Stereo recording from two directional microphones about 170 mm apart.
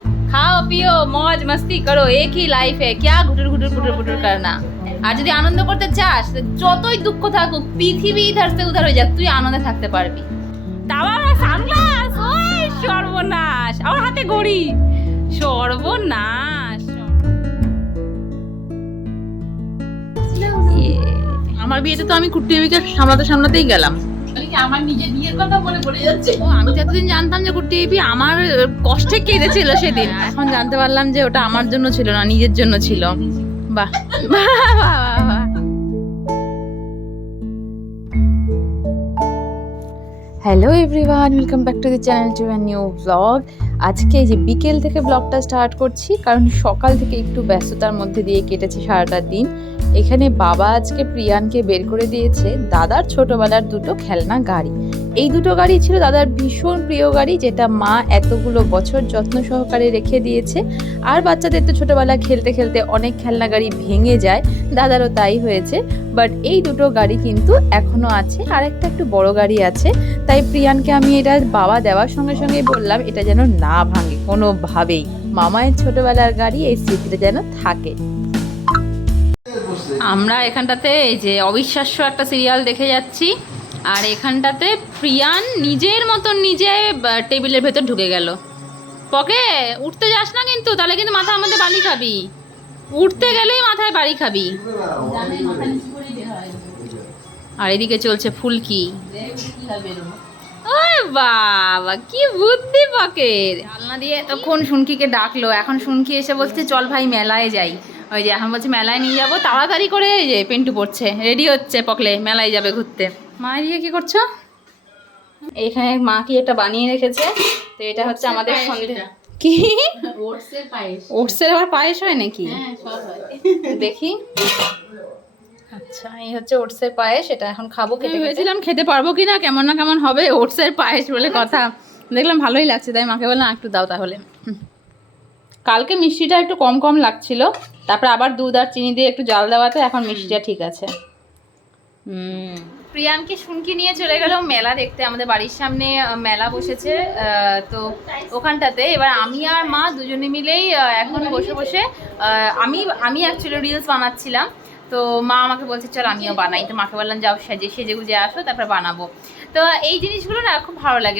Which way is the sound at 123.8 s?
5° right (ahead or behind).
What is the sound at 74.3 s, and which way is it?
Speech, 10° right (ahead or behind).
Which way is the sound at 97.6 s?
5° left (ahead or behind).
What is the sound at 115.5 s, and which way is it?
A woman's voice, centre (ahead or behind).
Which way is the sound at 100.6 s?
5° left (ahead or behind).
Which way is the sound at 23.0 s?
5° right (ahead or behind).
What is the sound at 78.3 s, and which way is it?
Music, centre (ahead or behind).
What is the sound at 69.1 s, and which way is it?
Speech, 10° right (ahead or behind).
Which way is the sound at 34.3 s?
5° right (ahead or behind).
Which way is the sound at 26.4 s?
10° right (ahead or behind).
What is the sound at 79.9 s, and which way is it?
A woman's voice, 10° left (ahead or behind).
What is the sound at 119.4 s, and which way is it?
A woman's voice, 40° right (ahead or behind).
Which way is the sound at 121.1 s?
30° right (ahead or behind).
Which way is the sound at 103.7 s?
10° right (ahead or behind).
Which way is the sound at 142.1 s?
5° right (ahead or behind).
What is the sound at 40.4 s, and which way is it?
A woman's voice, 5° left (ahead or behind).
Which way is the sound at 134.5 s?
20° right (ahead or behind).